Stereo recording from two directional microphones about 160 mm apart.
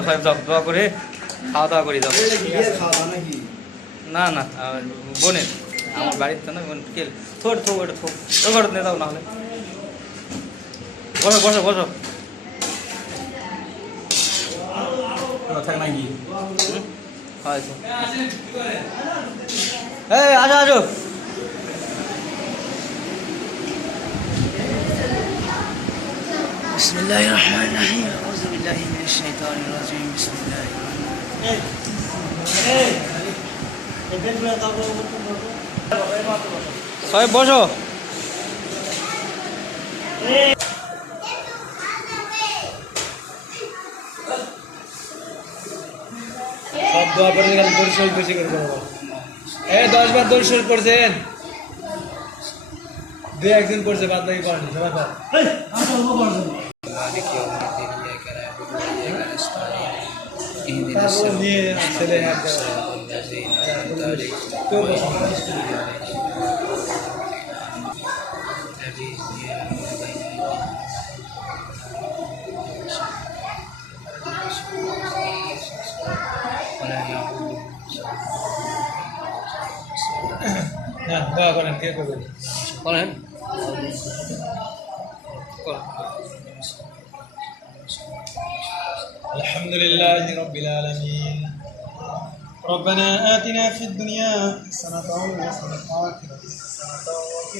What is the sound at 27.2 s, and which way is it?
Speech, 10° right (ahead or behind).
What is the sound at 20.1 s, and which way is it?
A man's voice, 20° right (ahead or behind).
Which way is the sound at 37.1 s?
5° right (ahead or behind).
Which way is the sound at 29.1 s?
10° right (ahead or behind).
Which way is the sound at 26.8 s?
20° right (ahead or behind).